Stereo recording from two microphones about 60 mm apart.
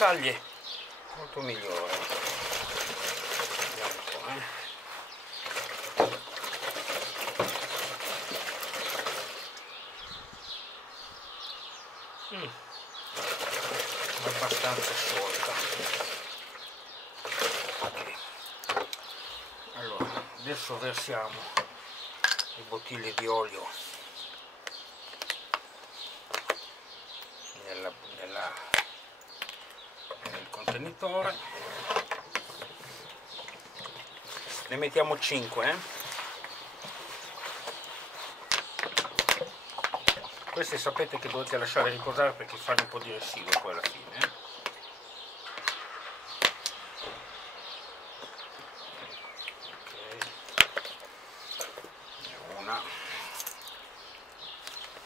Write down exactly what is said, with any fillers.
taglie molto migliore. Vediamo un po', eh. Mm. Abbastanza sciolta. Ok, allora adesso versiamo le bottiglie di olio nella, nella, nel contenitore. Ne mettiamo cinque, eh? Questi sapete che dovete lasciare riposare perché fanno un po' di residuo poi alla fine, eh? Ok, una,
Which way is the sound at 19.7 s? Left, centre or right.
Centre.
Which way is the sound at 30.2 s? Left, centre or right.
Centre.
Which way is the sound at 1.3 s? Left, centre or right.
Centre.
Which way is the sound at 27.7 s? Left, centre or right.
Centre.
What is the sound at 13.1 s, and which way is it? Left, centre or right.
Water, centre.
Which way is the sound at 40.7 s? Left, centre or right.
Centre.